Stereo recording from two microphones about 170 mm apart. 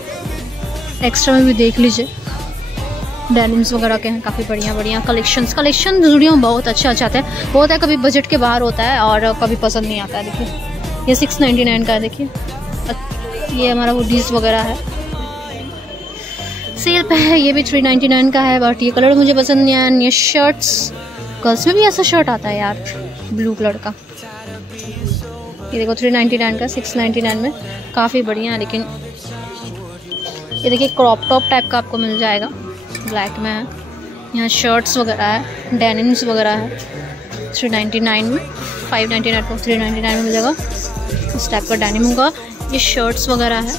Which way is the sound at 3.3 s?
25° right (ahead or behind).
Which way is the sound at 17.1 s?
20° right (ahead or behind).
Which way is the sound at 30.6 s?
20° right (ahead or behind).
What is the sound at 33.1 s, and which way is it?
A woman's voice, 5° right (ahead or behind).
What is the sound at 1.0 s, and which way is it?
Speech, 15° right (ahead or behind).